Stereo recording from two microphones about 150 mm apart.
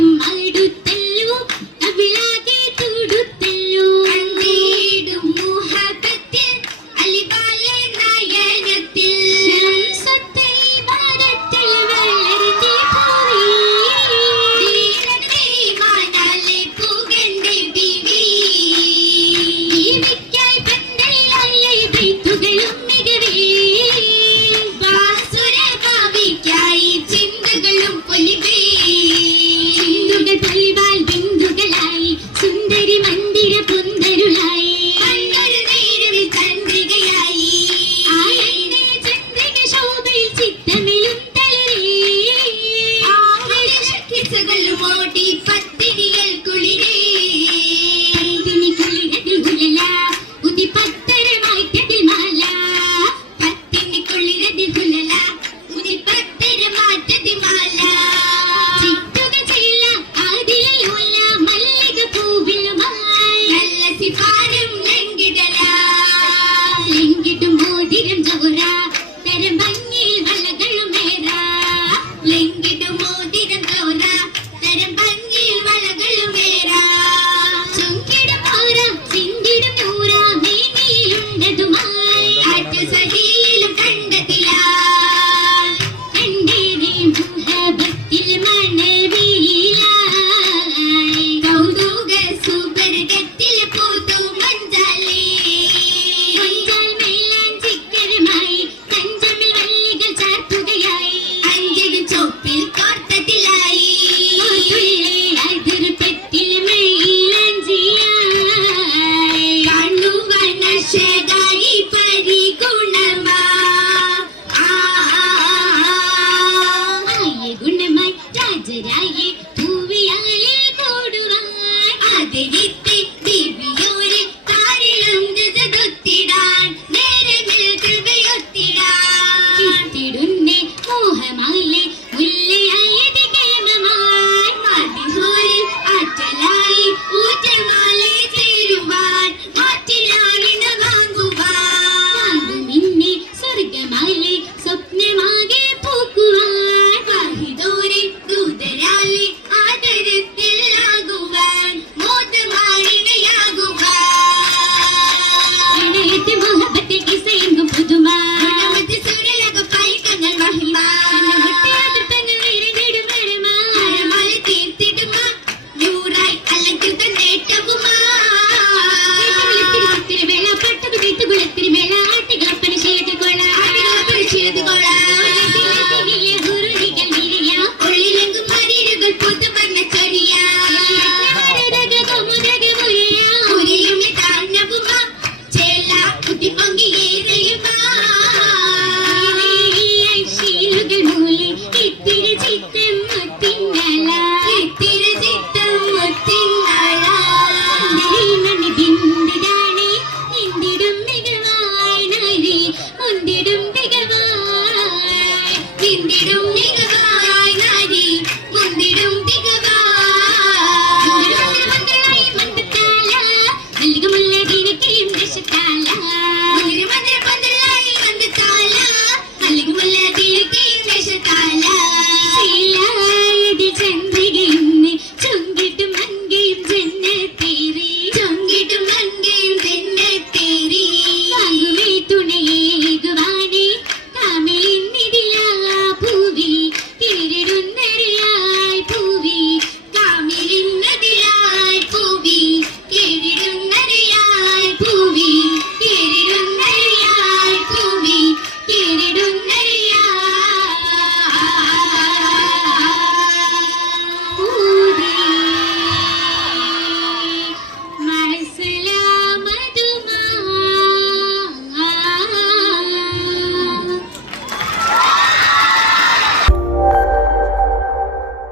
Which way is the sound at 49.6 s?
35° right (ahead or behind).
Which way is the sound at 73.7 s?
30° right (ahead or behind).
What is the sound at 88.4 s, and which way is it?
Child singing, 30° right (ahead or behind).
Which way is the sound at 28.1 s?
30° right (ahead or behind).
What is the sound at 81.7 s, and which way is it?
Music, 30° right (ahead or behind).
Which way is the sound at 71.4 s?
35° right (ahead or behind).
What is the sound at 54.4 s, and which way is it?
Music, 35° right (ahead or behind).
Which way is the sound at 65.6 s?
30° right (ahead or behind).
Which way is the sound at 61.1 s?
30° right (ahead or behind).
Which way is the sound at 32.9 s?
30° right (ahead or behind).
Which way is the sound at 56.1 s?
30° right (ahead or behind).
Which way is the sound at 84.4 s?
30° right (ahead or behind).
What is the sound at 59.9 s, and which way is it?
Child singing, 30° right (ahead or behind).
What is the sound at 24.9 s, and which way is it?
Child singing, 30° right (ahead or behind).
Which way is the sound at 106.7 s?
35° right (ahead or behind).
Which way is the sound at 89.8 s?
30° right (ahead or behind).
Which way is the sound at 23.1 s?
30° right (ahead or behind).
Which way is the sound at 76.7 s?
30° right (ahead or behind).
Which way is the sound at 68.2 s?
30° right (ahead or behind).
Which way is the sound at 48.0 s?
35° right (ahead or behind).